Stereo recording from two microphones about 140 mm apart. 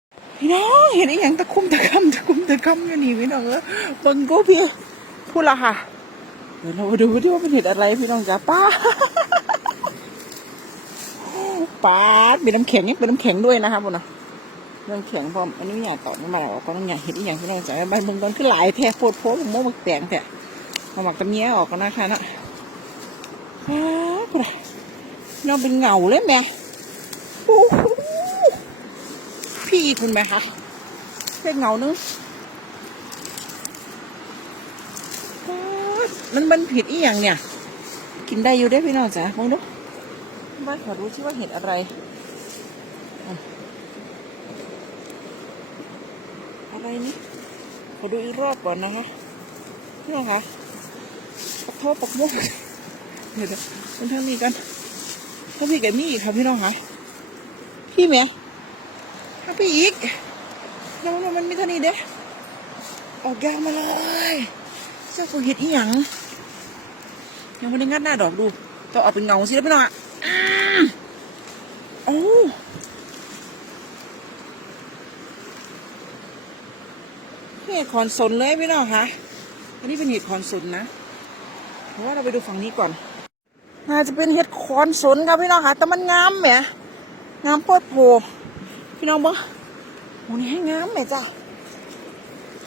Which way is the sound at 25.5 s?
50° right (ahead or behind).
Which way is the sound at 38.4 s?
70° right (ahead or behind).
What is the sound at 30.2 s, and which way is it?
Speech, 45° right (ahead or behind).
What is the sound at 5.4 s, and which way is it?
Speech, 5° left (ahead or behind).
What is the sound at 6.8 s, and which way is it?
Speech, 45° right (ahead or behind).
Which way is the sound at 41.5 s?
30° right (ahead or behind).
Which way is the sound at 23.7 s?
55° right (ahead or behind).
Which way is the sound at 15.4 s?
45° right (ahead or behind).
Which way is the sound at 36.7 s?
85° right.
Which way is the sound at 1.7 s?
65° right (ahead or behind).